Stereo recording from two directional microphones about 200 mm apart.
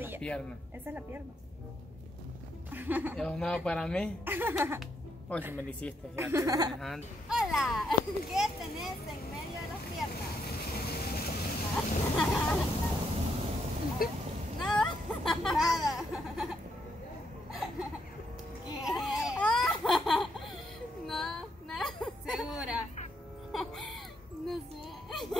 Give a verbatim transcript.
La pierna. Esa es la pierna. ¿Es una para mí? Oye, si me lo hiciste. Ya te Hola, ¿qué tenés en medio de las piernas? Nada. Nada. ¿Qué? No, nada. ¿Segura? No sé.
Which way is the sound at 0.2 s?
5° left (ahead or behind).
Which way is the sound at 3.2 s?
5° left (ahead or behind).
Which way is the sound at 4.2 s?
10° right (ahead or behind).